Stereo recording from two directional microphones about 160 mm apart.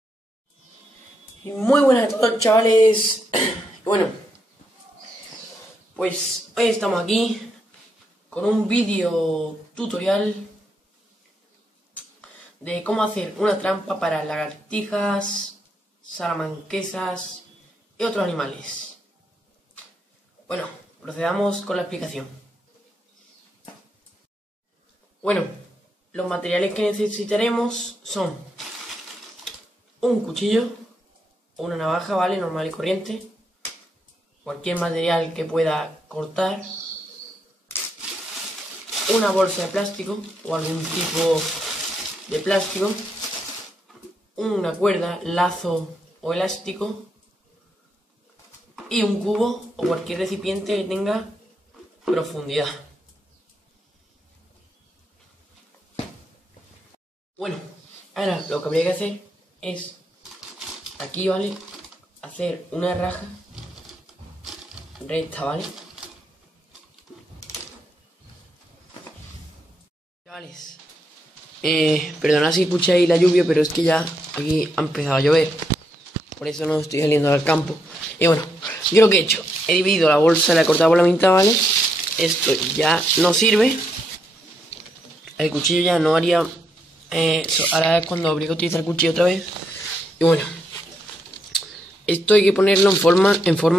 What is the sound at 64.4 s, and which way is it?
Wild animals, centre (ahead or behind).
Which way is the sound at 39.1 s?
Centre (ahead or behind).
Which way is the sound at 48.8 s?
Centre (ahead or behind).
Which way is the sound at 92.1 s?
10° left (ahead or behind).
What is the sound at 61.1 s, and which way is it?
Speech, 10° left (ahead or behind).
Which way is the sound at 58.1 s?
Centre (ahead or behind).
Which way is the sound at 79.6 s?
5° left (ahead or behind).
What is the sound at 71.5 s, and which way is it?
Speech, centre (ahead or behind).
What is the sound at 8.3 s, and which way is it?
Speech, 5° left (ahead or behind).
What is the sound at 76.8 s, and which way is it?
Speech, 15° left (ahead or behind).